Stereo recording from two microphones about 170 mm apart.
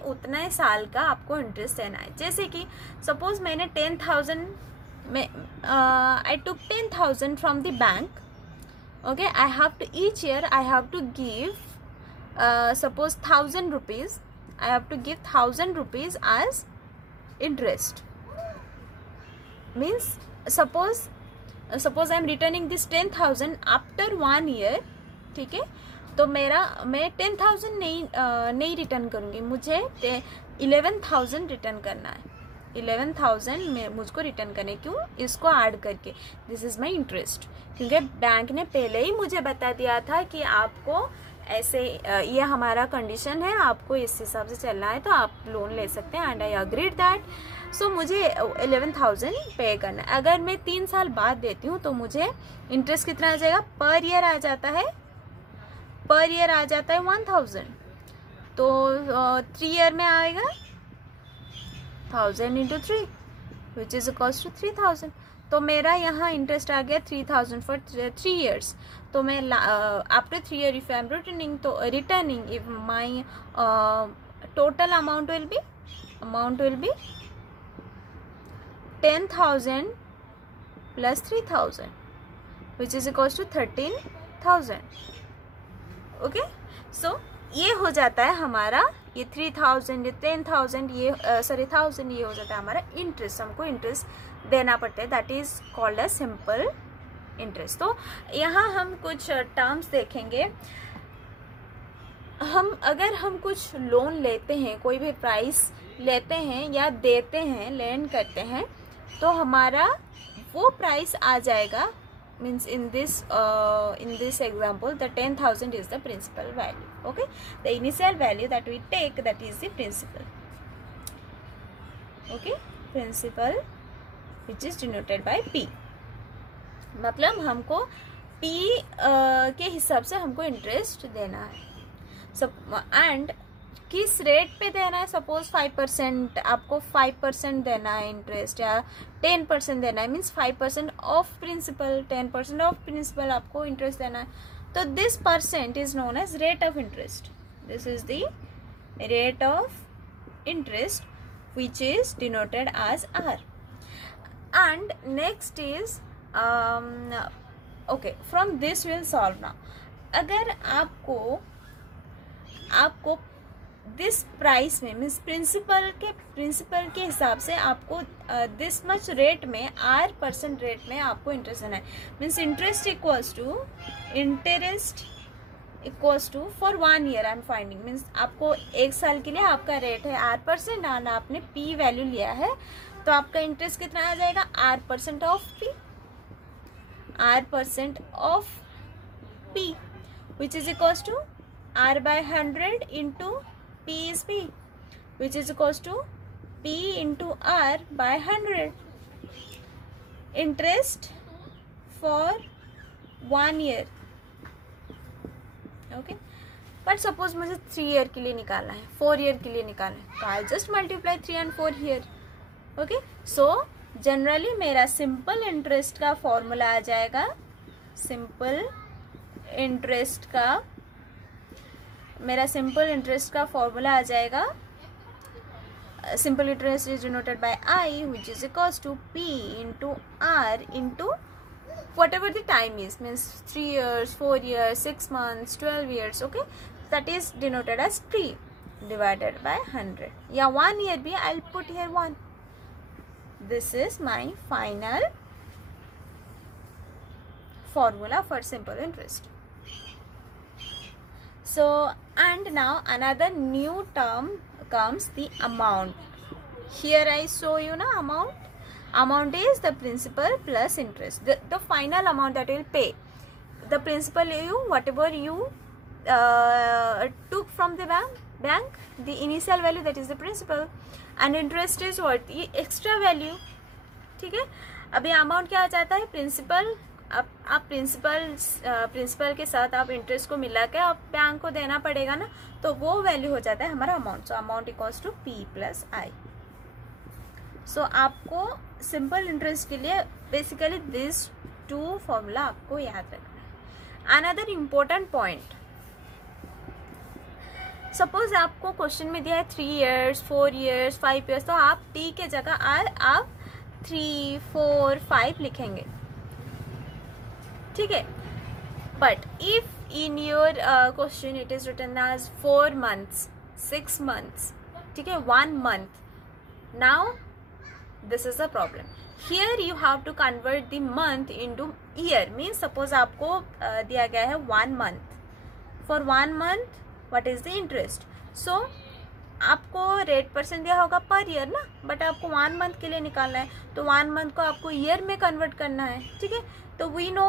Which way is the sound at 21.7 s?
35° right (ahead or behind).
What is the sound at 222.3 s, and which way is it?
A woman's voice, 20° right (ahead or behind).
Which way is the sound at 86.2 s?
15° right (ahead or behind).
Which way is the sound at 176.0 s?
40° right (ahead or behind).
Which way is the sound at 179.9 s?
20° right (ahead or behind).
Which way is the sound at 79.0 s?
25° right (ahead or behind).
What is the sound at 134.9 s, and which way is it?
A woman's voice, 25° right (ahead or behind).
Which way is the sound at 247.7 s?
25° right (ahead or behind).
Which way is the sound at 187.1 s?
30° right (ahead or behind).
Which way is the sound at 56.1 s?
25° right (ahead or behind).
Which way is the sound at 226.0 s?
20° right (ahead or behind).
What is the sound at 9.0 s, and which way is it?
Speech, 25° right (ahead or behind).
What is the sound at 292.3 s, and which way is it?
Speech, 15° right (ahead or behind).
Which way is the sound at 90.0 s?
15° right (ahead or behind).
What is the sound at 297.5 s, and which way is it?
A woman's voice, 10° right (ahead or behind).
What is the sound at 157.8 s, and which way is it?
A woman's voice, 30° right (ahead or behind).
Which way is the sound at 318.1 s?
10° right (ahead or behind).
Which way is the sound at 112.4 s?
30° right (ahead or behind).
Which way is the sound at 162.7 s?
40° right (ahead or behind).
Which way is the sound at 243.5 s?
25° right (ahead or behind).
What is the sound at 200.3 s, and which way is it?
A woman's voice, 35° right (ahead or behind).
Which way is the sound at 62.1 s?
20° right (ahead or behind).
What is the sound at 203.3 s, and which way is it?
A woman's voice, 35° right (ahead or behind).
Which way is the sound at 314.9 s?
10° right (ahead or behind).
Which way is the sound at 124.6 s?
40° right (ahead or behind).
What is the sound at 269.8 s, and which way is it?
A woman's voice, 15° right (ahead or behind).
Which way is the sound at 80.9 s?
20° right (ahead or behind).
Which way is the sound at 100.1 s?
35° right (ahead or behind).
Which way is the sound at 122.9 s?
45° right (ahead or behind).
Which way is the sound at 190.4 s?
35° right (ahead or behind).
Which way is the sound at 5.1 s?
30° right (ahead or behind).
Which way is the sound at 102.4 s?
35° right (ahead or behind).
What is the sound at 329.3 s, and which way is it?
A woman's voice, 10° right (ahead or behind).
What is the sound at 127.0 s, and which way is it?
A woman's voice, 30° right (ahead or behind).